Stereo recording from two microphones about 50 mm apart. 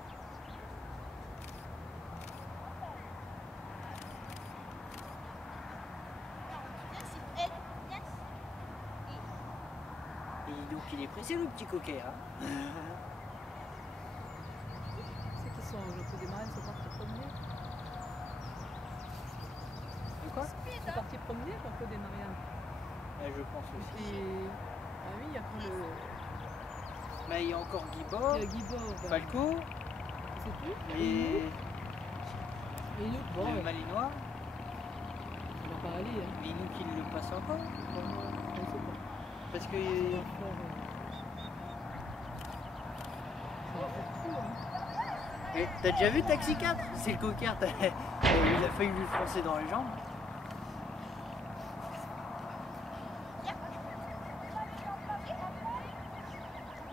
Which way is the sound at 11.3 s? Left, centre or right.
Left.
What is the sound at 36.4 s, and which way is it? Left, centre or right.
Speech, left.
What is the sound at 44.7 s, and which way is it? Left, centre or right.
Fowl, centre.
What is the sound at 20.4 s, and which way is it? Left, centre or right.
Speech, centre.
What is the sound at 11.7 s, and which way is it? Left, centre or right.
Speech, centre.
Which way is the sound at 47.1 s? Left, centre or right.
Centre.